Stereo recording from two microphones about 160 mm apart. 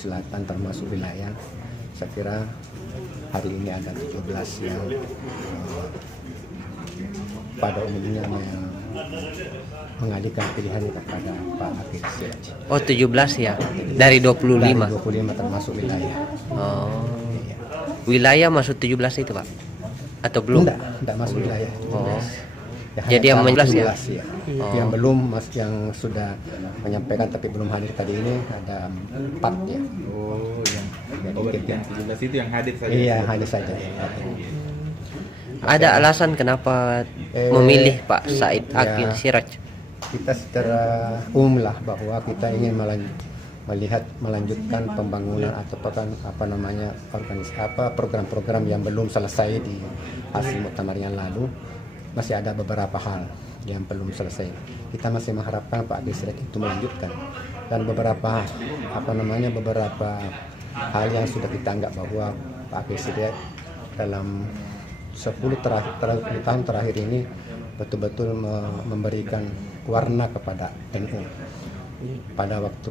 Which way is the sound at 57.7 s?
30° left (ahead or behind).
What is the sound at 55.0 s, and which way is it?
Speech, 30° left (ahead or behind).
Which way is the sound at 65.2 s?
35° left (ahead or behind).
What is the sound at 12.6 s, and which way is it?
A man's voice, 30° left (ahead or behind).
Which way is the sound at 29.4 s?
30° left (ahead or behind).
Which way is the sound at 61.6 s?
30° left (ahead or behind).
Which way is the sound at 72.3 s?
35° left (ahead or behind).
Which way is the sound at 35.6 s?
25° left (ahead or behind).